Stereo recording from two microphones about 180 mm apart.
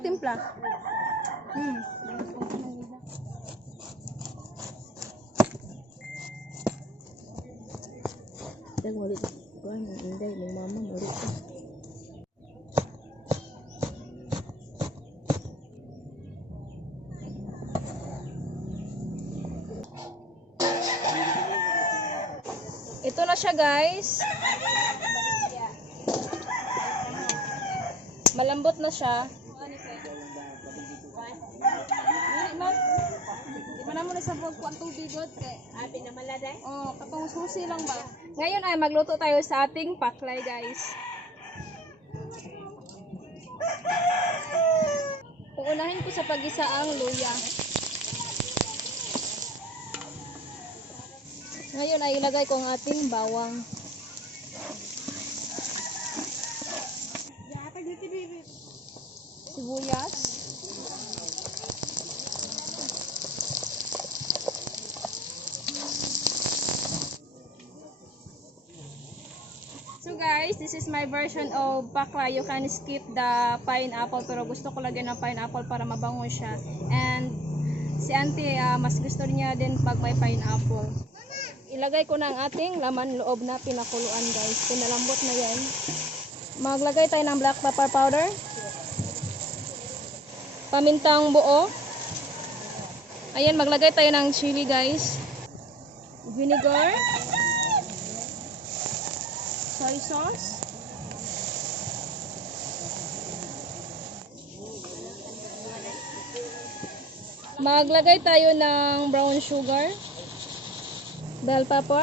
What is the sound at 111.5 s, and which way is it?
Speech, 30° left (ahead or behind).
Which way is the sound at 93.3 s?
25° right (ahead or behind).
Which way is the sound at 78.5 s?
10° right (ahead or behind).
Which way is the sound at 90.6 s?
30° right (ahead or behind).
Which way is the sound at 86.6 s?
15° left (ahead or behind).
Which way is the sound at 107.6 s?
45° right (ahead or behind).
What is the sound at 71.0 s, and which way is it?
A woman's voice, 10° right (ahead or behind).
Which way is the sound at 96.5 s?
40° right (ahead or behind).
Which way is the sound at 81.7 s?
45° right (ahead or behind).